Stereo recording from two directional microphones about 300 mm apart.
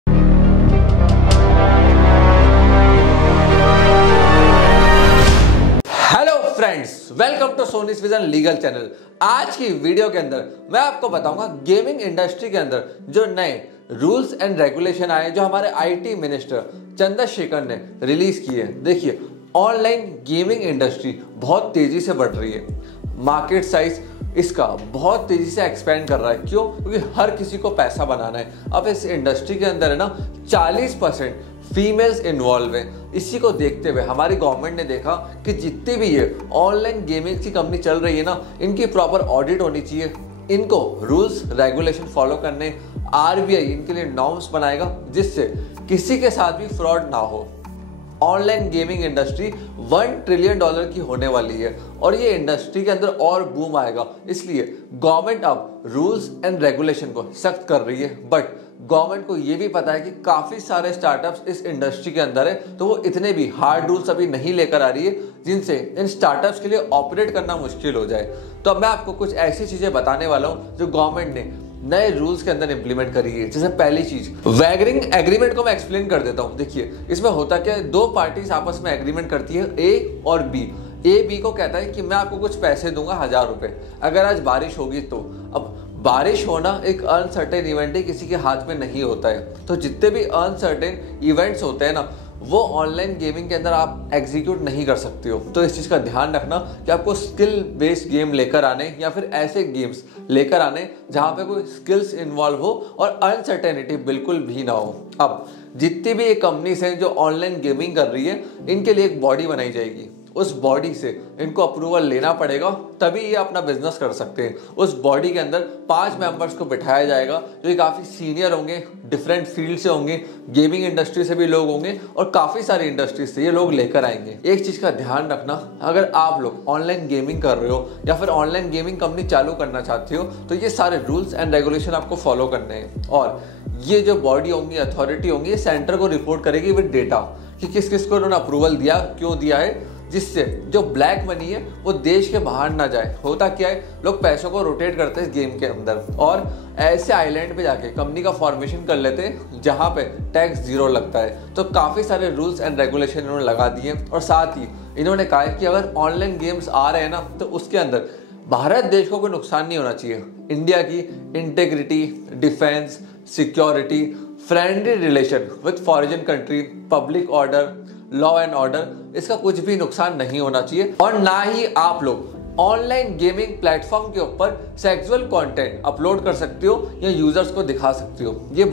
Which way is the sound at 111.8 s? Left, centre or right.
Centre.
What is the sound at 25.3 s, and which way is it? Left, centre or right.
Speech, centre.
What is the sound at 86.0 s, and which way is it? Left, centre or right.
Speech, centre.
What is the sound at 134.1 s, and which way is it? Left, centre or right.
Speech, centre.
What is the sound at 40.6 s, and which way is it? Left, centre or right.
Speech, left.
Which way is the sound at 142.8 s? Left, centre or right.
Centre.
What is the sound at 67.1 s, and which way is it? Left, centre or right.
Speech, centre.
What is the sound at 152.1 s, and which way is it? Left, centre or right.
Speech, centre.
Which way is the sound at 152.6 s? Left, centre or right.
Centre.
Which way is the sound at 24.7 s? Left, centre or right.
Centre.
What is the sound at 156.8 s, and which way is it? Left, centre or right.
A man's voice, centre.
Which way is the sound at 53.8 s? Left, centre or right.
Centre.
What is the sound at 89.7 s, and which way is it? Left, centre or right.
A man's voice, centre.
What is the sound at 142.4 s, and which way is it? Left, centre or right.
Speech, centre.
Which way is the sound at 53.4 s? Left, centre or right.
Left.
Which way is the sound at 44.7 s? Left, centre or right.
Centre.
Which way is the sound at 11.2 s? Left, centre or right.
Left.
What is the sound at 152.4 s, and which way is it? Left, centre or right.
Speech, left.